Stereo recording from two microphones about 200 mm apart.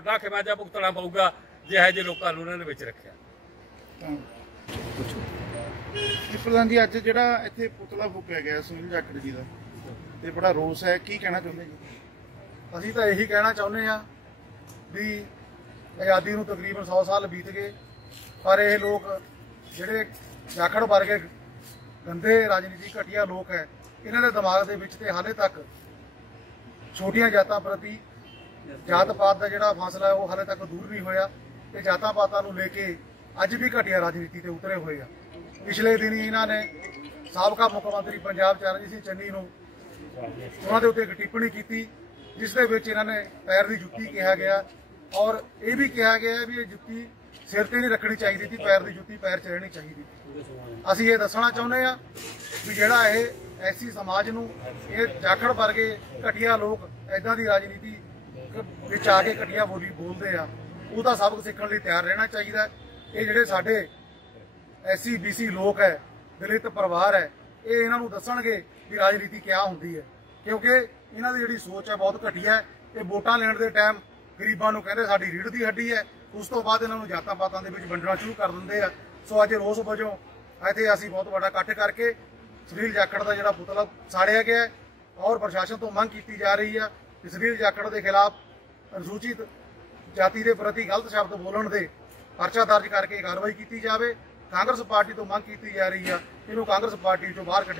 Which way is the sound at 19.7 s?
10° right (ahead or behind).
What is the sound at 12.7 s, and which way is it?
A man's voice, 5° right (ahead or behind).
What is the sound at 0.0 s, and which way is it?
A man's voice, centre (ahead or behind).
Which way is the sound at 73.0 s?
10° right (ahead or behind).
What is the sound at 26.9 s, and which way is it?
A man's voice, 5° right (ahead or behind).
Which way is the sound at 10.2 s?
55° right (ahead or behind).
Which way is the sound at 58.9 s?
10° right (ahead or behind).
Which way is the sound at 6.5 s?
55° right (ahead or behind).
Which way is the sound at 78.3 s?
5° left (ahead or behind).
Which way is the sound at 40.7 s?
5° right (ahead or behind).